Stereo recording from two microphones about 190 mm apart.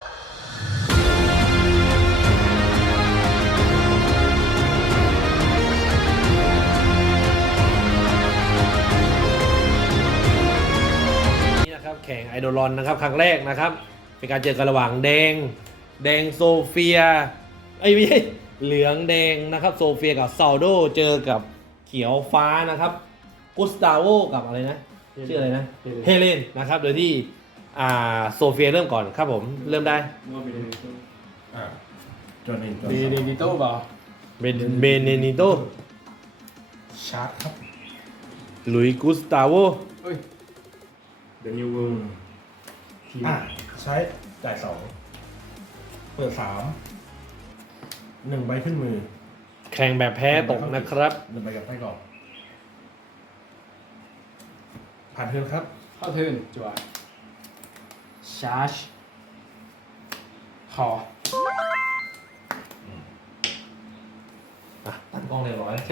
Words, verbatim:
แข่งไอโดลอนนะครับครั้งแรกนะครับเป็นการเจอกันระหว่างแดงแดงโซเฟียไอ้ไม่ใช่เหลืองแดงนะครับโซเฟียกับซาโดเจอกับเขียวฟ้านะครับกุสตาโวกับอะไรนะชื่ออะไรนะเฮเลนนะครับโดยที่อ่าโซเฟียเริ่มก่อนครับผมเริ่มได้อ่าจอห์นเบเนนิโต้ป่ะเบเบเนนิโต้ชาร์ดครับลุยกุสตาโวเดี๋ยวนิวเวิร์อ่ะใช้จ่ายสองเปิดสามหนึ่งใบขึ้นมือแข่งแบบแพ้ตกนะครับหนึ่งใบกับไส้กรอกผ่านเทิร์นครับเข้าเทิร์นจั่วชาร์จคออ่ะตั้งกล้องเรียบร้อย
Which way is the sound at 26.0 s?
45° right (ahead or behind).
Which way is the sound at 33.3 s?
20° right (ahead or behind).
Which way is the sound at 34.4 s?
5° right (ahead or behind).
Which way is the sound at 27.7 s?
Centre (ahead or behind).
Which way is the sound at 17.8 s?
45° left (ahead or behind).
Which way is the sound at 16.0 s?
15° left (ahead or behind).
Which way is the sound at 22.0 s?
45° right (ahead or behind).